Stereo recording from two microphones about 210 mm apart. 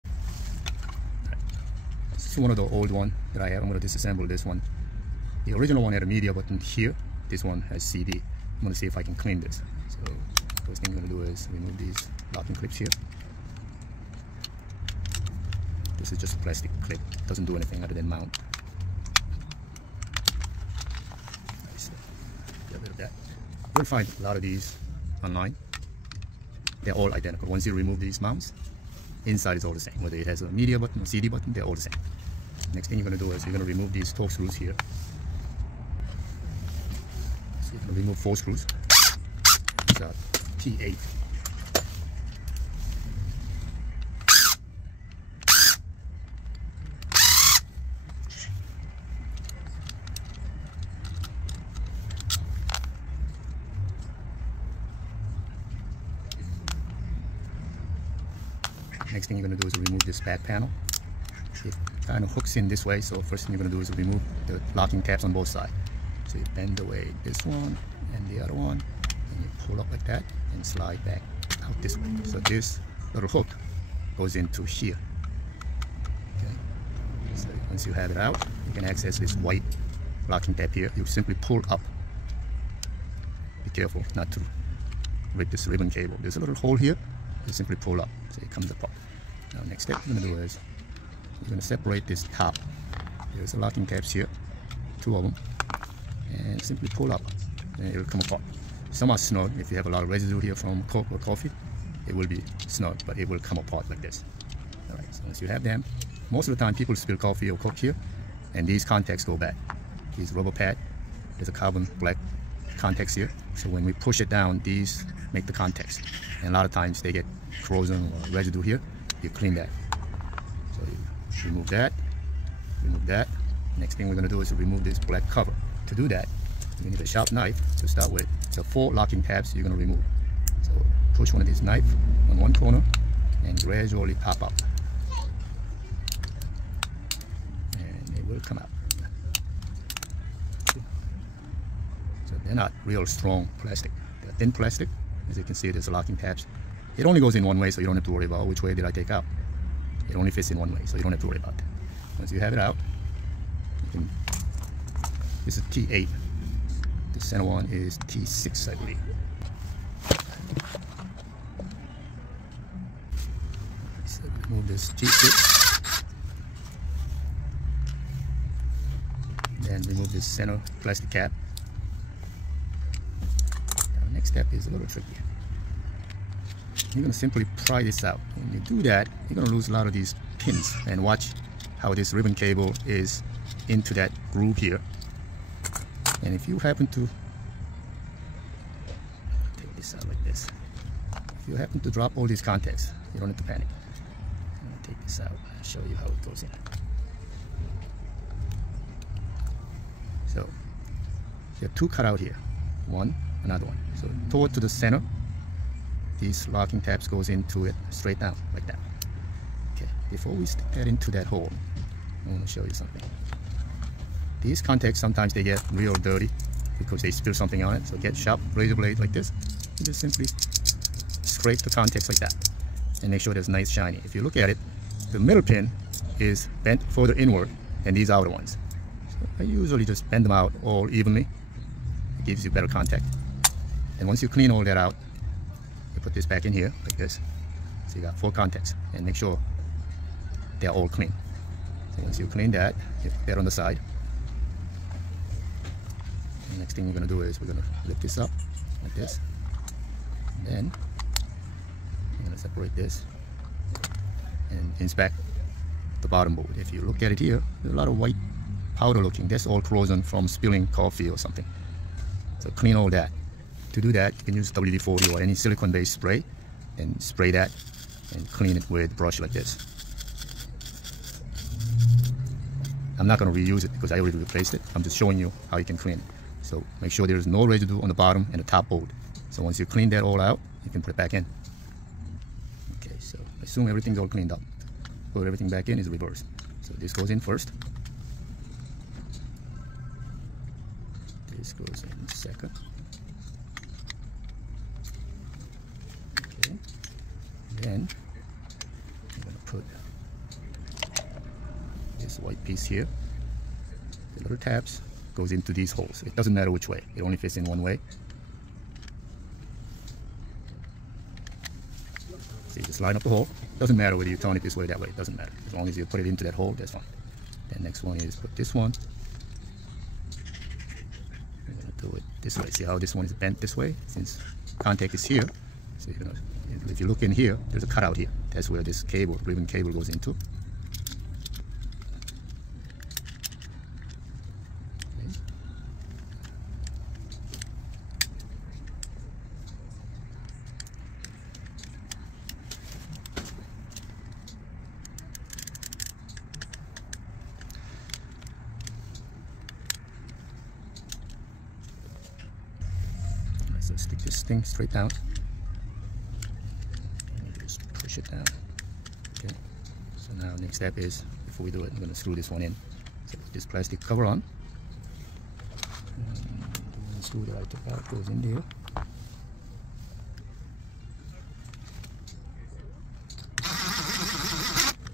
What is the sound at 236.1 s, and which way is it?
Speech, 55° right (ahead or behind).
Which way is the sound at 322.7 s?
60° right (ahead or behind).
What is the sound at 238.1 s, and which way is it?
Speech, 55° right (ahead or behind).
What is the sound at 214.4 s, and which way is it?
Speech, 50° right (ahead or behind).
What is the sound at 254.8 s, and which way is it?
Speech, 50° right (ahead or behind).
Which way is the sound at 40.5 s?
45° right (ahead or behind).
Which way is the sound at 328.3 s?
55° right (ahead or behind).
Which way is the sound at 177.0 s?
50° right (ahead or behind).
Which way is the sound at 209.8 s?
50° right (ahead or behind).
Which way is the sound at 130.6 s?
50° right (ahead or behind).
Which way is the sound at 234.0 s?
50° right (ahead or behind).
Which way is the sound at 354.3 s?
55° right (ahead or behind).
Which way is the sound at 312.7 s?
55° right (ahead or behind).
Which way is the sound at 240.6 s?
55° right (ahead or behind).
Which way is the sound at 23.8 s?
60° right (ahead or behind).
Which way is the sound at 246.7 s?
50° right (ahead or behind).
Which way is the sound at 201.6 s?
50° right (ahead or behind).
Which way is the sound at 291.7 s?
50° right (ahead or behind).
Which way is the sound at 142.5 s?
55° right (ahead or behind).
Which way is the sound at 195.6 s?
45° right (ahead or behind).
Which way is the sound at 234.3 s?
50° right (ahead or behind).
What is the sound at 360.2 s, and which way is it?
Speech, 60° right (ahead or behind).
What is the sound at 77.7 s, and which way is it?
Speech, 55° right (ahead or behind).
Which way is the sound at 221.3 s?
50° right (ahead or behind).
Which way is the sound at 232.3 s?
55° right (ahead or behind).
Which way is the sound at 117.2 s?
55° right (ahead or behind).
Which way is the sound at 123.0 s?
55° right (ahead or behind).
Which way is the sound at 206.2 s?
55° right (ahead or behind).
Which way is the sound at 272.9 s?
55° right (ahead or behind).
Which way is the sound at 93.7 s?
55° right (ahead or behind).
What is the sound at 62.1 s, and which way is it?
Speech, 50° right (ahead or behind).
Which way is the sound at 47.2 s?
Centre (ahead or behind).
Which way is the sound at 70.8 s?
55° right (ahead or behind).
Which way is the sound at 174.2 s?
45° right (ahead or behind).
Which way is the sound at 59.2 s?
45° right (ahead or behind).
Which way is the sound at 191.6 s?
50° right (ahead or behind).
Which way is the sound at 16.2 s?
50° right (ahead or behind).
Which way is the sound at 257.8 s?
55° right (ahead or behind).